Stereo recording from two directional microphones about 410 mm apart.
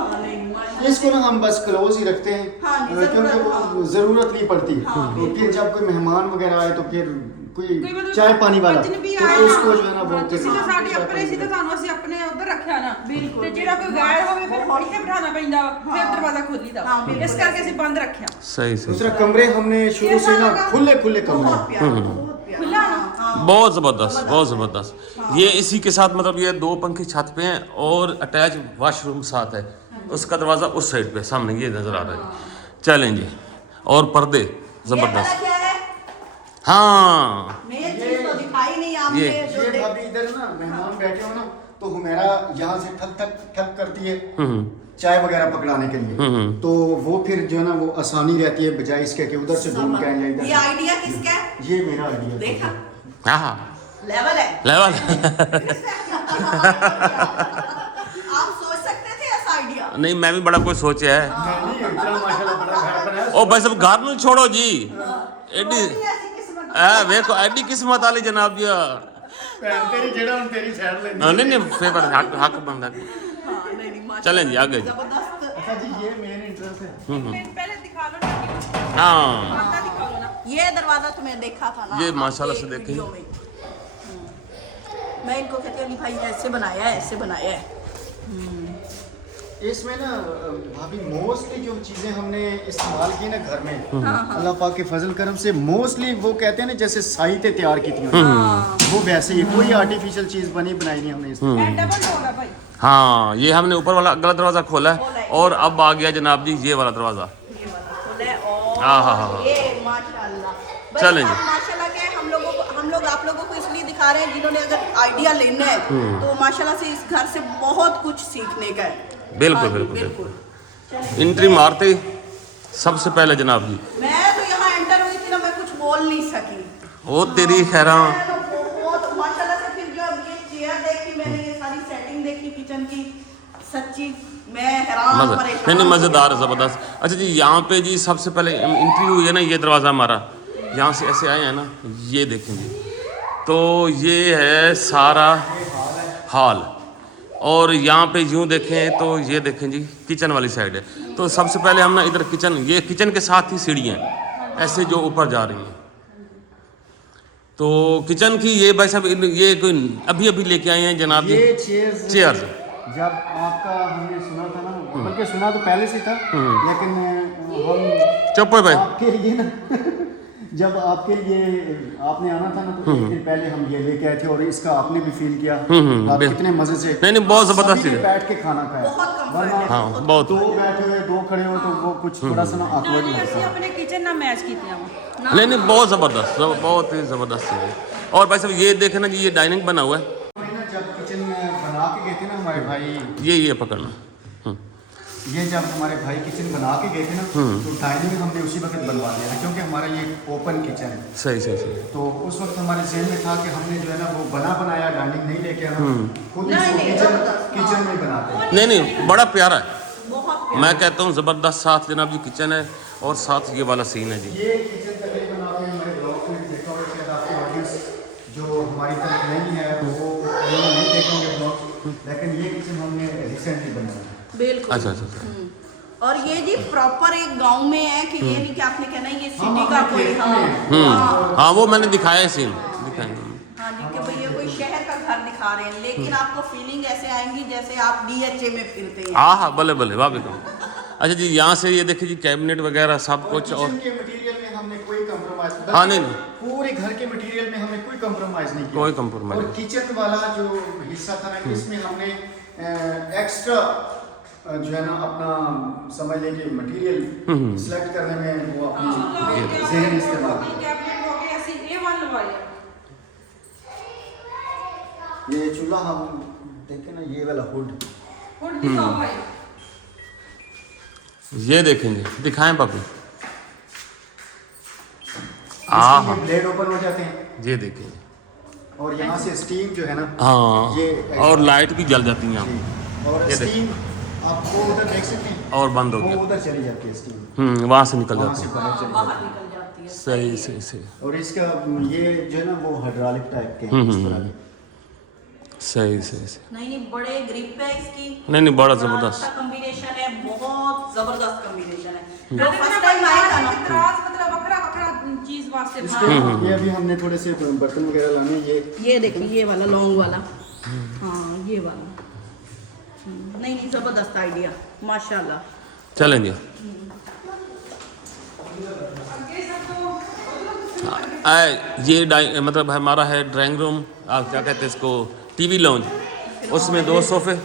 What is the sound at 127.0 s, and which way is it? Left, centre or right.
A man's voice, centre.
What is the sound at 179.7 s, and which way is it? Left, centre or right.
A man's voice, centre.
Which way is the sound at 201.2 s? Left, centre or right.
Centre.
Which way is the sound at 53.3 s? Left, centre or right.
Centre.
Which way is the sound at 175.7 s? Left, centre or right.
Centre.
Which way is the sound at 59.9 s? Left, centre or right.
Centre.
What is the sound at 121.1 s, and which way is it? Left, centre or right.
A man's voice, centre.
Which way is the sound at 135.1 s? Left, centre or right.
Centre.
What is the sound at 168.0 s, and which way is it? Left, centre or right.
A man's voice, centre.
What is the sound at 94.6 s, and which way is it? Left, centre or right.
A man's voice, centre.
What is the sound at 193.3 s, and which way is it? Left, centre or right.
A man's voice, centre.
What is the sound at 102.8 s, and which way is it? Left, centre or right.
A man's voice, centre.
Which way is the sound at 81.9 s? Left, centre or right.
Centre.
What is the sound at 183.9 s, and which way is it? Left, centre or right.
A woman's voice, centre.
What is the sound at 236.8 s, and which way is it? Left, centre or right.
A man's voice, centre.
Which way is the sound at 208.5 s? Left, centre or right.
Centre.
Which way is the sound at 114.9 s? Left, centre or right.
Centre.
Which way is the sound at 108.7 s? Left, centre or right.
Centre.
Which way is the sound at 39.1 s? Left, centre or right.
Centre.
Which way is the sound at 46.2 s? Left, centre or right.
Centre.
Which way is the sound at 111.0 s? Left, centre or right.
Centre.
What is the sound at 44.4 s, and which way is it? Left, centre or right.
A man's voice, centre.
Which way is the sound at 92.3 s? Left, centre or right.
Centre.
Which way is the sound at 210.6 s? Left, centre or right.
Centre.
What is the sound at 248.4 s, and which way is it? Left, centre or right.
A man's voice, centre.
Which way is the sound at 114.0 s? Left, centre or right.
Centre.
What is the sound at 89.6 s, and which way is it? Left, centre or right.
Speech, centre.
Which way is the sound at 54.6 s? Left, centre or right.
Centre.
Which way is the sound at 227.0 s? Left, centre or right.
Right.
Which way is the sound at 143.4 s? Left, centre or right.
Centre.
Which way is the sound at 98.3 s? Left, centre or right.
Right.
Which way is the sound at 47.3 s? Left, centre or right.
Centre.